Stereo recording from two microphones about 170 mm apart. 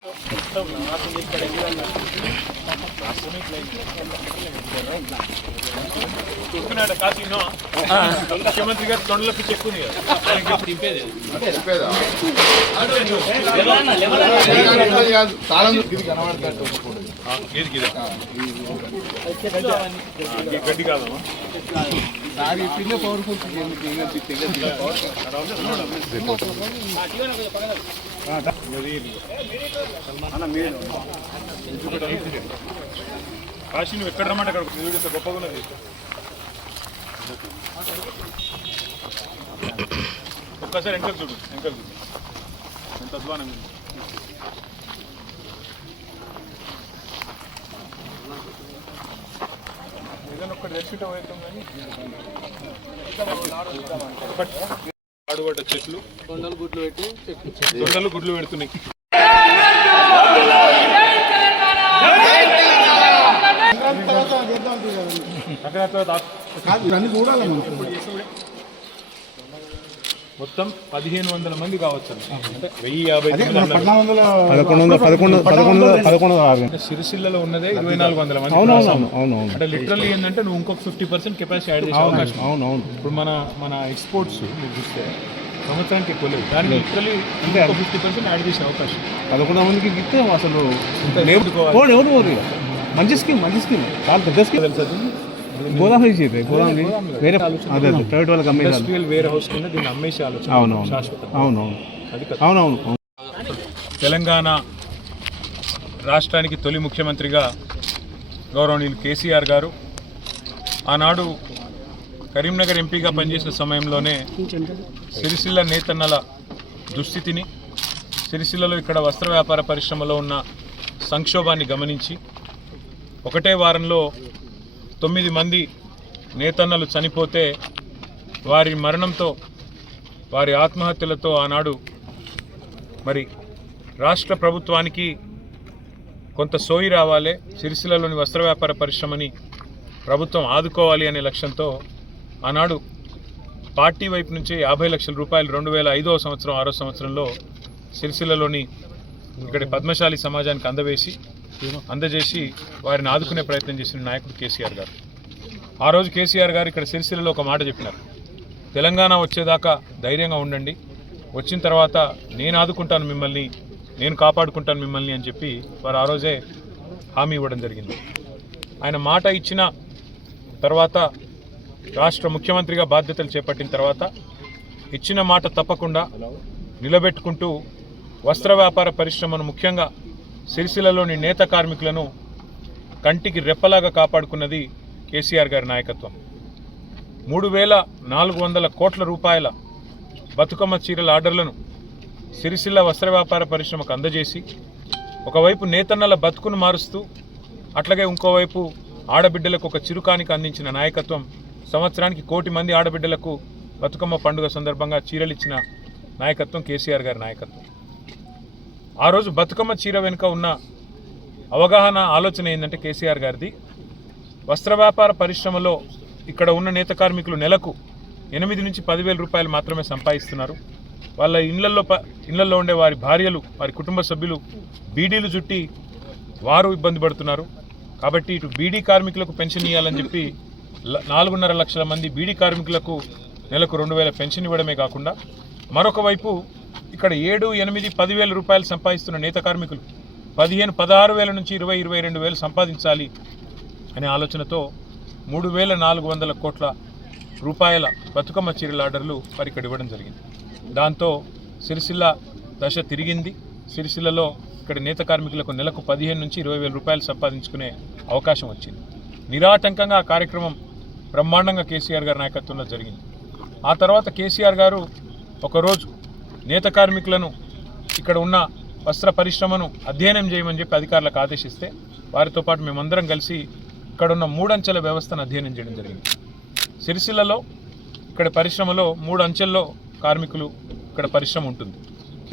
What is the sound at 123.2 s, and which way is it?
A man's voice, centre (ahead or behind).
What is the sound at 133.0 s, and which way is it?
A man's voice, 5° left (ahead or behind).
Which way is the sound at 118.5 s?
30° left (ahead or behind).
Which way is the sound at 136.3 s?
Centre (ahead or behind).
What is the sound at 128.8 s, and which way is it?
A man's voice, centre (ahead or behind).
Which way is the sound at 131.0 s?
35° left (ahead or behind).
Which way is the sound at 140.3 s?
Centre (ahead or behind).